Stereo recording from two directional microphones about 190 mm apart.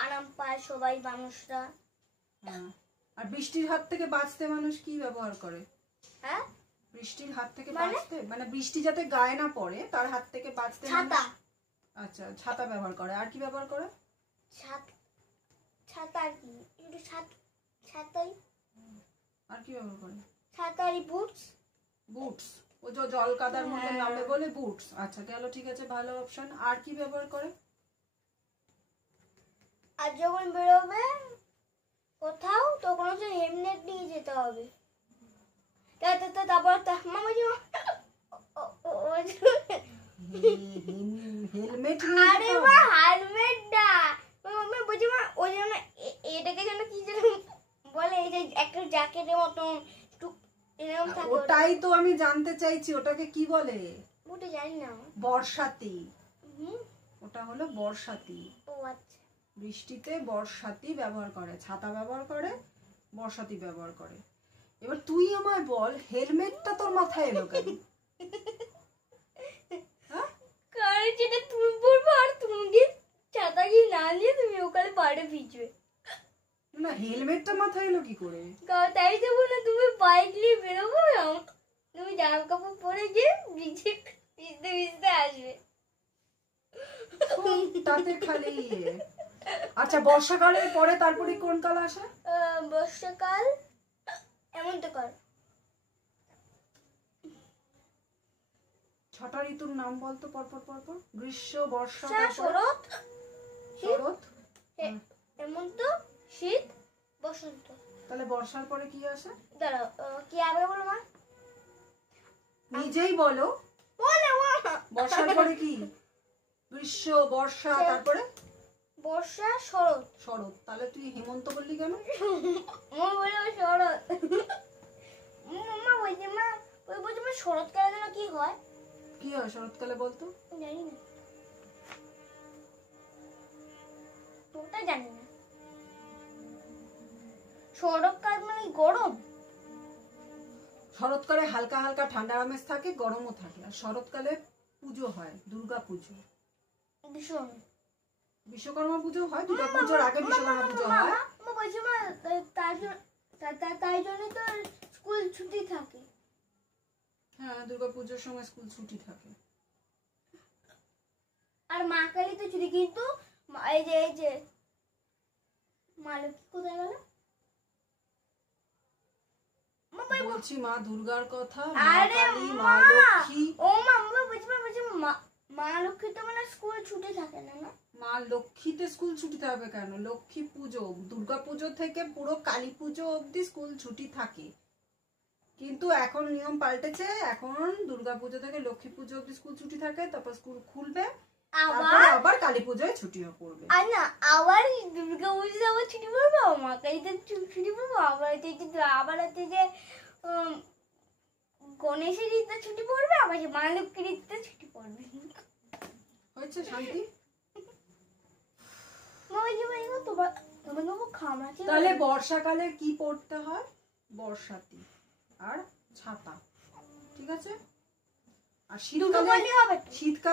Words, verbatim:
আরাম পায় সবাই মানুষরা। আর বৃষ্টির হাত থেকে বাঁচতে মানুষ কি ব্যবহার করে? হ্যাঁ, বৃষ্টির হাত থেকে বাঁচতে মানে বৃষ্টি যাতে গায়ে না পড়ে তার হাত থেকে বাঁচতে ছাতা। আচ্ছা, ছাতা ব্যবহার করে। আর কি ব্যবহার করে? ছাতা। ছাতা কি? একটু ছাতা ছাতাই। আর কি ব্যবহার করে? ছাতারি বুটস। বুটস, ও যে জল কাদার মধ্যে নামবে বলে বুটস। আচ্ছা গেল, ঠিক আছে, ভালো অপশন। আর কি ব্যবহার করে? আর যখন বেরোবে কোথাও তখন হচ্ছে হেলমেট নিয়ে যেতে হবে। তারপর হেলমেট আরে মা হেলমেট না আমি বুঝি মা ওই জন্য এটাকে যেন কি যেন বলে এই যে একটা জ্যাকেটের মতন এরকম থাকে। ওটাই তো আমি জানতে চাইছি, ওটাকে কি বলে? ওটা জানি না। বর্ষাতি। ওটা হলো বর্ষাতি। ও আচ্ছা, বৃষ্টিতে বর্ষাতি ব্যবহার করে, ছাতা ব্যবহার করে, বর্ষাতি ব্যবহার করে। এবার তুই আমায় বল হেলমেটটা তোর মাথায় এলো কেন? হ্যাঁ, কারণ যেটা তুমি পরবে আর তুমি ছাতা কি না নিয়ে তুমি ওখানে পাড়ে ভিজবে না। হেলমেটটা মাথায় এলো কি করে? তাই তো বলে তুমি বাইক নিয়ে বেরোবো, তুমি জামা কাপড় পরে গিয়ে ভিজে ভিজতে ভিজতে আসবে তাতে খালি। আচ্ছা, বর্ষাকালের পরে তারপরে কোন কাল আসে? বর্ষাকাল এমন তো কাল। ছটা ঋতুর নাম বলতো পরপর পরপর। গ্রীষ্ম, বর্ষা, শরৎ, শরৎ, হেমন্ত, শীত, বসন্ত। তাহলে বর্ষার পরে কি আসে? দাঁড়াও, কি আবে বলো মা, নিজেই বলো। বলো বর্ষার পরে কি? গ্রীষ্ম, বর্ষা, তারপরে বর্ষা, শরৎ। শরৎ। তাহলে তুই হেমন্ত বললি কেন? মা বলে শরৎ। মা বলছে মা ওই বলছে মা শরৎকালে যেন কি হয়? কি হয় শরৎকালে বলতো? জানি না, ওটা জানি না। শরৎকাল মানে গরম। শরৎকালে হালকা হালকা ঠান্ডা আমেজ থাকে, গরমও থাকে। আর শরৎকালে পুজো হয়, দুর্গা পুজো। ভীষণ বিশ্বকর্মা পুজো হয়, দুর্গা পুজোর আগে বিশ্বকর্মা পুজো হয়। তাই জন্য তো স্কুল ছুটি থাকে। হ্যাঁ, দুর্গা পুজোর সময় স্কুল ছুটি থাকে। আর মা কালী তো ছুটি, কিন্তু এই যে এই যে মা লক্ষ্মী কোথায় গেল? বলছি মা দুর্গার কথা, মা কালী, মা লক্ষ্মী। ও মা আমরা বুঝবা বুঝি মা মা লক্ষ্মী তো মানে স্কুল ছুটি থাকে না না? মা লক্ষ্মীতে স্কুল ছুটি হবে কেন? লক্ষ্মী পুজো, দুর্গা পুজো থেকে পুরো কালী পুজো অবধি স্কুল ছুটি থাকে। কিন্তু এখন নিয়ম পাল্টেছে, এখন দুর্গা পুজো থেকে লক্ষ্মী পুজো অবধি স্কুল ছুটি থাকে, তারপর স্কুল খুলবে, আবার আবার কালী পূজায় ছুটি পড়বে। আর না আবার দুর্গা পুজোতে আবার ছুটি পড়বে, মা কালীতে ছুটি পড়বে, আবার আবার হচ্ছে যে গণেশের ঈদে ছুটি পড়বে, আবার মা লক্ষ্মীর ঈদে ছুটি পড়বে। হয়েছে শান্তি? তাহলে বর্ষাকালে কি পড়তে হয়? বর্ষাতি আর ছাতা, ঠিক আছে। আর শীতকালে শীতকালে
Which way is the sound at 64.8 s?
20° right (ahead or behind).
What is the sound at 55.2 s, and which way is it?
A woman's voice, 20° right (ahead or behind).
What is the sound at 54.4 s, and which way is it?
A woman's voice, 5° left (ahead or behind).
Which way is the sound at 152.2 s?
10° right (ahead or behind).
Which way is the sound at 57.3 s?
15° right (ahead or behind).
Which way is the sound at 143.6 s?
15° right (ahead or behind).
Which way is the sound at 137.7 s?
5° right (ahead or behind).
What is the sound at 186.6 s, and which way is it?
Speech, 20° right (ahead or behind).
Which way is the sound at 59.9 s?
20° right (ahead or behind).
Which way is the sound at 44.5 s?
5° left (ahead or behind).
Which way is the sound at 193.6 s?
Centre (ahead or behind).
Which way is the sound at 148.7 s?
20° right (ahead or behind).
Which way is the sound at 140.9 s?
20° right (ahead or behind).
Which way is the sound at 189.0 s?
20° right (ahead or behind).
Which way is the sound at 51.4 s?
20° right (ahead or behind).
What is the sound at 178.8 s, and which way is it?
A woman's voice, 20° right (ahead or behind).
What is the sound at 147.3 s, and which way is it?
Child singing, 10° right (ahead or behind).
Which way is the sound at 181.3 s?
20° right (ahead or behind).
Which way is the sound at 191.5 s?
10° right (ahead or behind).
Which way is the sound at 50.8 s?
5° left (ahead or behind).